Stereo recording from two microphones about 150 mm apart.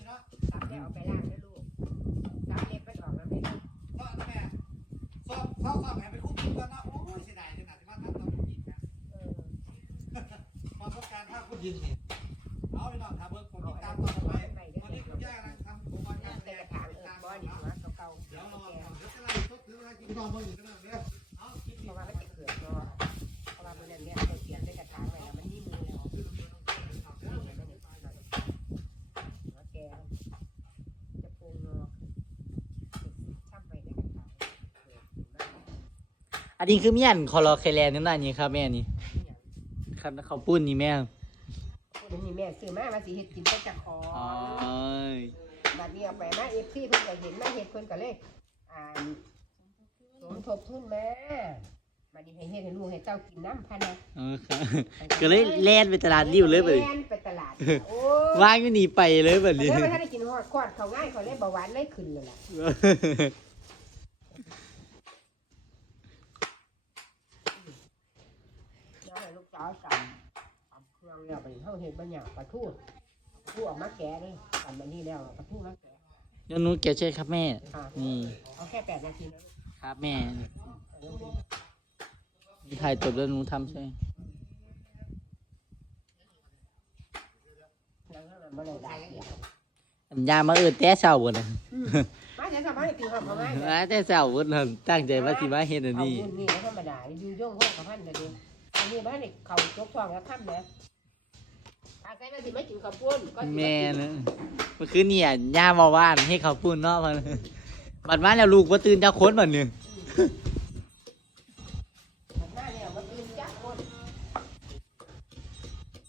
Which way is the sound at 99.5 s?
40° left (ahead or behind).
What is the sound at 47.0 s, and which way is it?
Speech, 45° left (ahead or behind).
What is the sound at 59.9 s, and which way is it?
Speech, 55° left (ahead or behind).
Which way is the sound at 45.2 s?
55° left (ahead or behind).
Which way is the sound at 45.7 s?
40° left (ahead or behind).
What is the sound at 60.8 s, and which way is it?
Speech, 30° left (ahead or behind).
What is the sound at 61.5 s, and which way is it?
Speech, 55° left (ahead or behind).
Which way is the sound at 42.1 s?
Centre (ahead or behind).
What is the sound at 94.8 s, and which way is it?
A man's voice, 10° left (ahead or behind).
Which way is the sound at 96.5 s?
35° left (ahead or behind).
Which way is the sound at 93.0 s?
40° left (ahead or behind).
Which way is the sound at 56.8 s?
45° left (ahead or behind).